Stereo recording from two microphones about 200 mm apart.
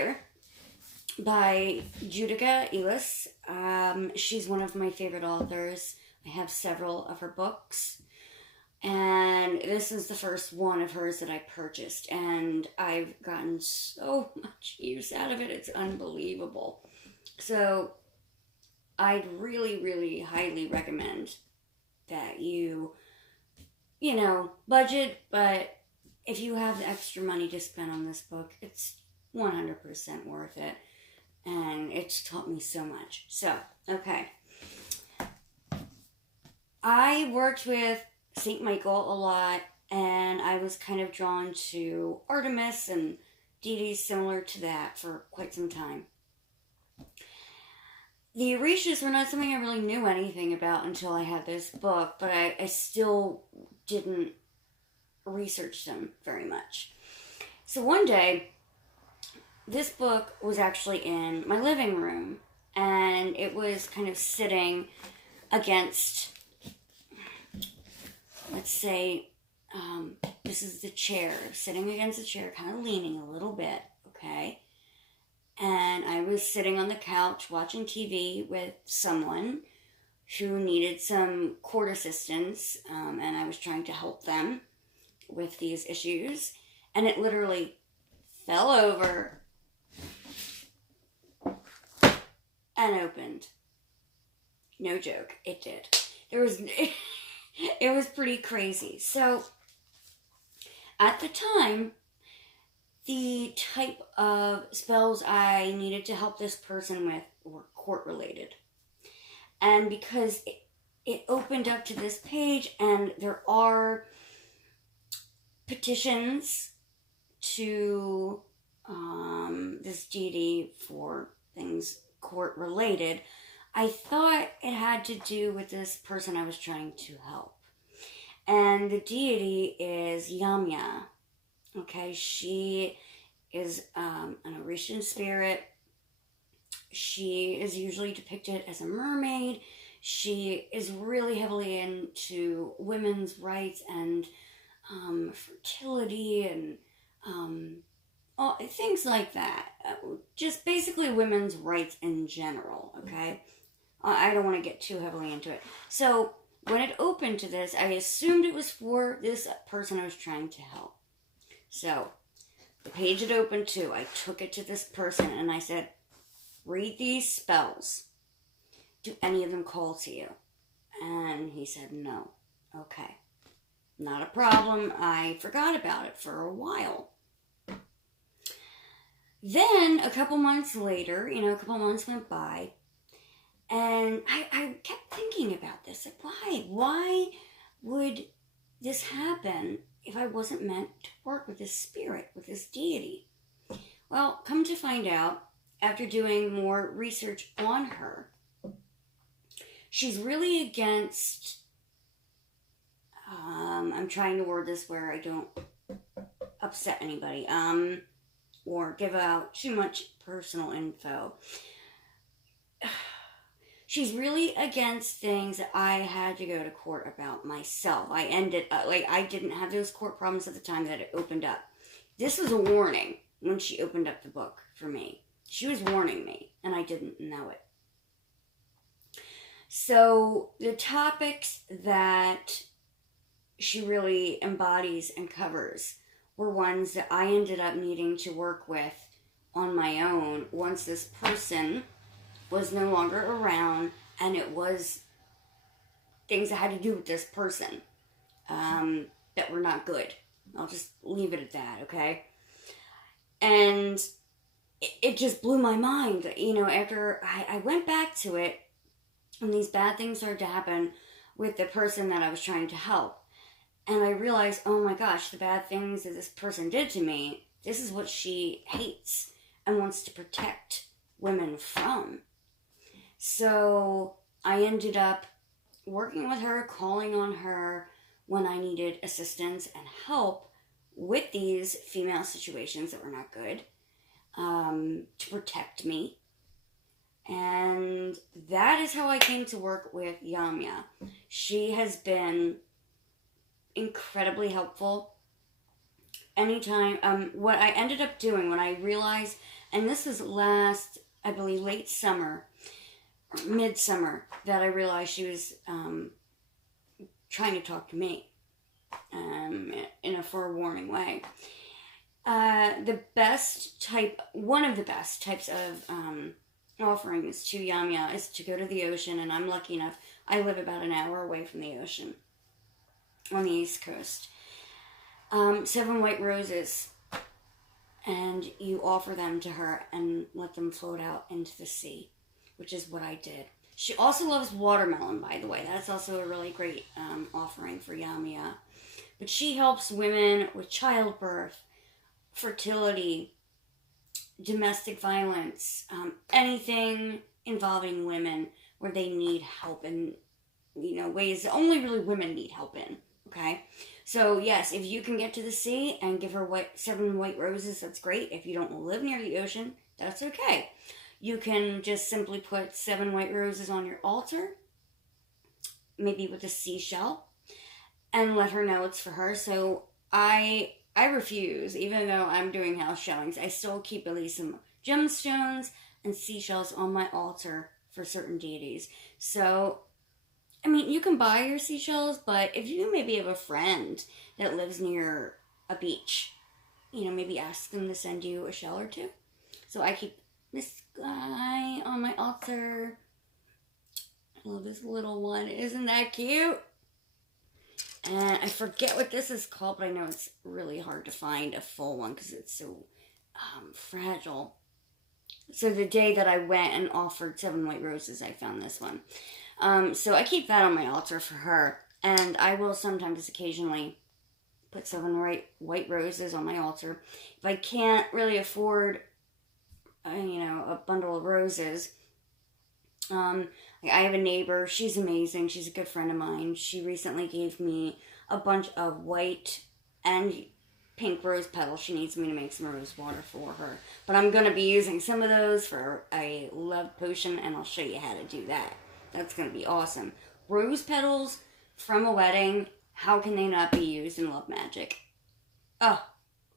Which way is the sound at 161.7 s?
30° right (ahead or behind).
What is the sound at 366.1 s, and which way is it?
A woman's voice, 30° right (ahead or behind).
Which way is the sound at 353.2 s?
30° right (ahead or behind).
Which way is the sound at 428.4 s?
30° right (ahead or behind).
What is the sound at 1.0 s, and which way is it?
Speech, 30° right (ahead or behind).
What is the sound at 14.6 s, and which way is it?
Speech, 30° right (ahead or behind).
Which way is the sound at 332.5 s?
30° right (ahead or behind).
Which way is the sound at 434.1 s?
30° right (ahead or behind).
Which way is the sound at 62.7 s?
30° right (ahead or behind).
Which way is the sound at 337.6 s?
30° right (ahead or behind).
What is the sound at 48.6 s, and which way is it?
Speech, 30° right (ahead or behind).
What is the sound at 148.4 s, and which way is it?
Speech, 30° right (ahead or behind).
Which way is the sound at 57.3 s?
30° right (ahead or behind).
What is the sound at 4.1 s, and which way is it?
Speech, 30° right (ahead or behind).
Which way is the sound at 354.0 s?
30° right (ahead or behind).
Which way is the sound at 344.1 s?
30° right (ahead or behind).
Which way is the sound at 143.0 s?
30° right (ahead or behind).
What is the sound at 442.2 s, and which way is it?
Speech, 30° right (ahead or behind).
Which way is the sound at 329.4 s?
30° right (ahead or behind).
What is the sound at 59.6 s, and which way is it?
Speech, 30° right (ahead or behind).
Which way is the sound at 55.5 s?
30° right (ahead or behind).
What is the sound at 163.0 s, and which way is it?
Speech, 30° right (ahead or behind).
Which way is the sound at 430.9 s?
30° right (ahead or behind).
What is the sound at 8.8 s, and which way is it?
Speech, 30° right (ahead or behind).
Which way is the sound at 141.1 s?
30° right (ahead or behind).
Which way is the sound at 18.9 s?
30° right (ahead or behind).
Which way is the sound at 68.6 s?
30° right (ahead or behind).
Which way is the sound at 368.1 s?
30° right (ahead or behind).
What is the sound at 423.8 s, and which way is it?
Speech, 30° right (ahead or behind).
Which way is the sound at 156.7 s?
30° right (ahead or behind).